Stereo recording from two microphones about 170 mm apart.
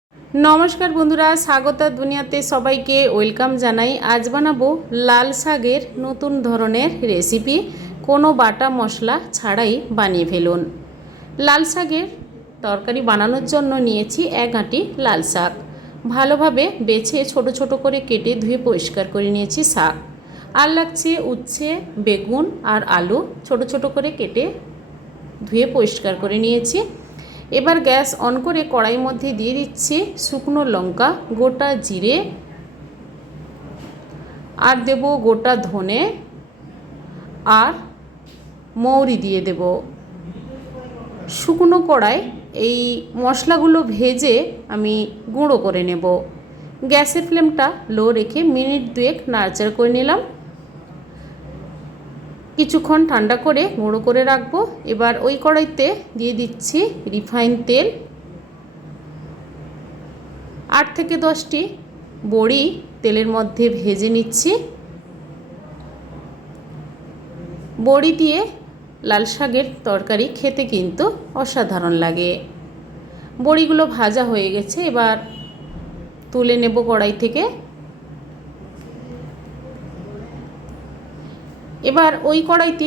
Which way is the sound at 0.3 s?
20° right (ahead or behind).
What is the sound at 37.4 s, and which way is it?
A woman's voice, 25° right (ahead or behind).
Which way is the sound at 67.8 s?
20° right (ahead or behind).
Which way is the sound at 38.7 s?
20° right (ahead or behind).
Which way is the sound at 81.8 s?
25° right (ahead or behind).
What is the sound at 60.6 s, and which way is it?
A woman's voice, 20° right (ahead or behind).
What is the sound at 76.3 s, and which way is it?
A woman's voice, 20° right (ahead or behind).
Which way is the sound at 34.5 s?
20° right (ahead or behind).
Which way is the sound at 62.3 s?
20° right (ahead or behind).